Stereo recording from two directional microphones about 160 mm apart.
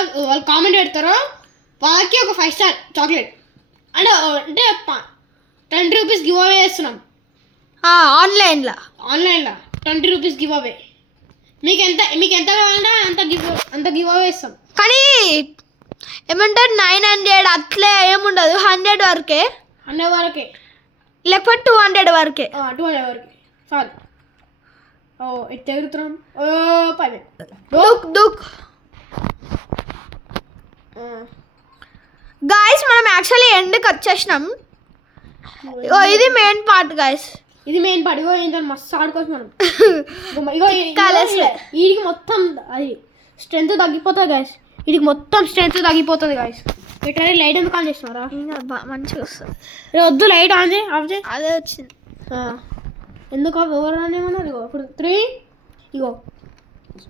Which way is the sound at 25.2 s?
40° right (ahead or behind).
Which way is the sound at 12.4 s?
40° right (ahead or behind).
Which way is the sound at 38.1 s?
35° right (ahead or behind).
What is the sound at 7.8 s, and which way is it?
A child's voice, 5° left (ahead or behind).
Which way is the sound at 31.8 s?
5° left (ahead or behind).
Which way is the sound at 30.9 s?
30° right (ahead or behind).